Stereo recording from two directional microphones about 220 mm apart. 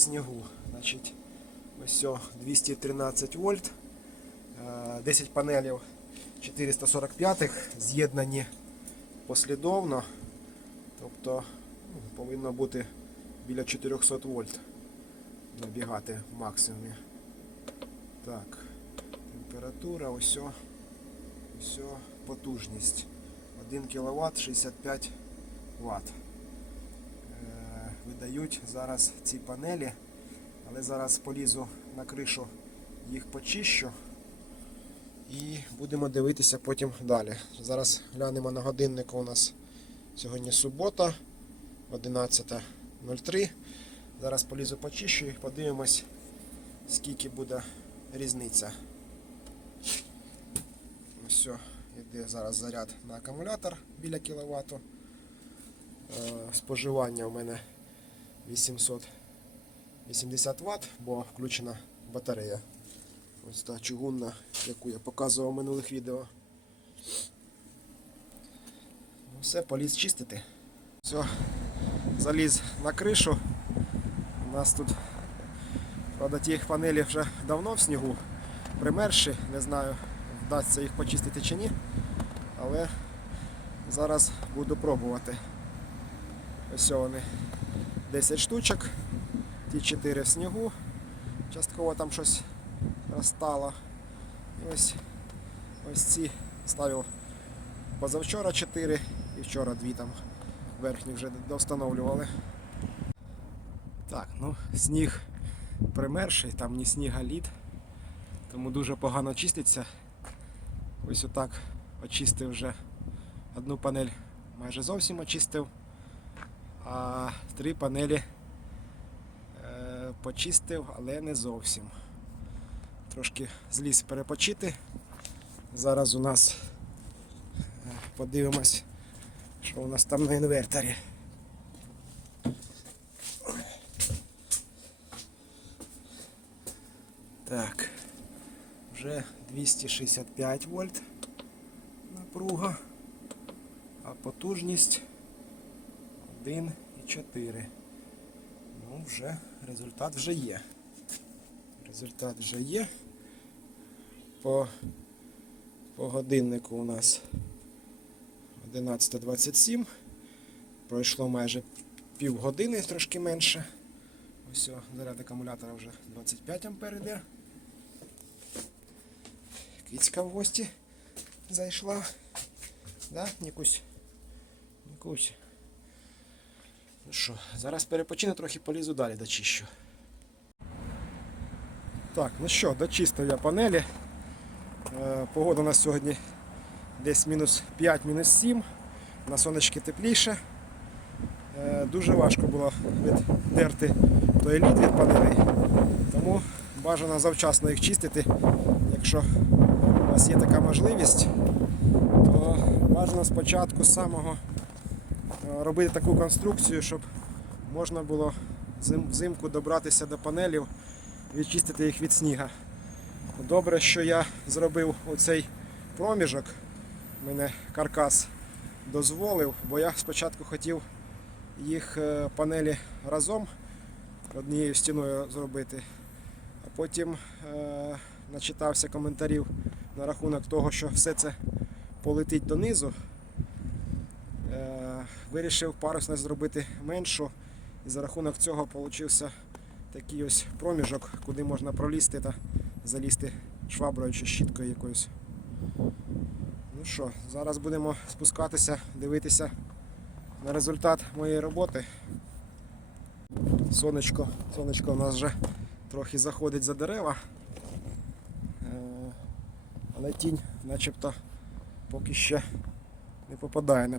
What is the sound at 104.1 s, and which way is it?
Speech, centre (ahead or behind).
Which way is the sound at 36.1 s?
25° left (ahead or behind).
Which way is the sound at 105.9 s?
10° right (ahead or behind).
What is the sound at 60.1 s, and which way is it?
Speech, centre (ahead or behind).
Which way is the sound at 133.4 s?
20° left (ahead or behind).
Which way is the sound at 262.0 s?
10° left (ahead or behind).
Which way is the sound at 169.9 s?
Centre (ahead or behind).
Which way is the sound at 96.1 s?
Centre (ahead or behind).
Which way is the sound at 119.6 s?
Centre (ahead or behind).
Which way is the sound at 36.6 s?
5° left (ahead or behind).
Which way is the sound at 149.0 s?
15° left (ahead or behind).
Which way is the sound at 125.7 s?
10° left (ahead or behind).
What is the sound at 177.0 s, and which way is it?
Speech, centre (ahead or behind).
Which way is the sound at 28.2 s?
10° left (ahead or behind).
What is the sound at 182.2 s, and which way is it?
Speech, centre (ahead or behind).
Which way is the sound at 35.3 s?
Centre (ahead or behind).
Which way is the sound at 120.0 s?
Centre (ahead or behind).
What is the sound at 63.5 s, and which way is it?
Speech, centre (ahead or behind).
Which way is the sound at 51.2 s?
5° left (ahead or behind).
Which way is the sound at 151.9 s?
25° left (ahead or behind).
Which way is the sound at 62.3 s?
15° left (ahead or behind).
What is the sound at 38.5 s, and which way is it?
A man's voice, 5° left (ahead or behind).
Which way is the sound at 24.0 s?
5° left (ahead or behind).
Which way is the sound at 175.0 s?
5° left (ahead or behind).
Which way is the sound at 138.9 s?
Centre (ahead or behind).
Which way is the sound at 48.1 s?
5° left (ahead or behind).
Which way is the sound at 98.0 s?
Centre (ahead or behind).